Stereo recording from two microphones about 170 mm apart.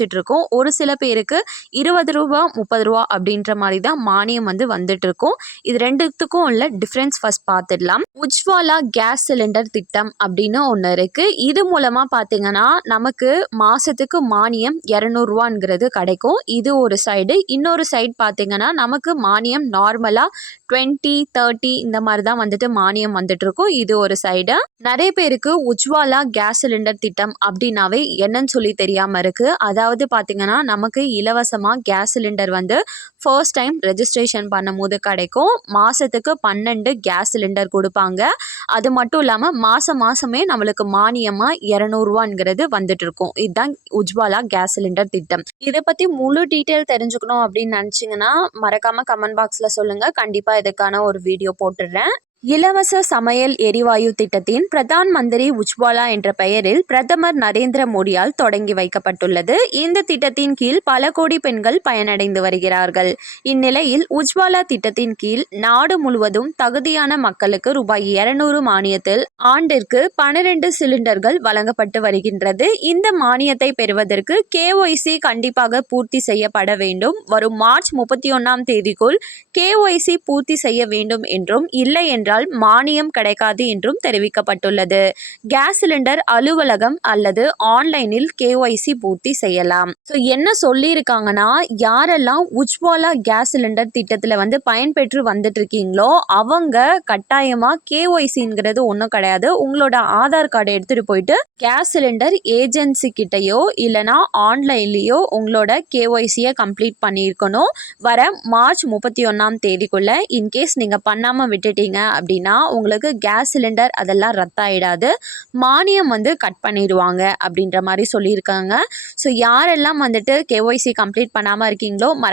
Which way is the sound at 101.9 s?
20° right (ahead or behind).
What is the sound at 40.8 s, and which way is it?
A woman's voice, 15° right (ahead or behind).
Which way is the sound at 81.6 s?
10° right (ahead or behind).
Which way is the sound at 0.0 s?
20° right (ahead or behind).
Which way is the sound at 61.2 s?
15° right (ahead or behind).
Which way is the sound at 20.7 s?
20° right (ahead or behind).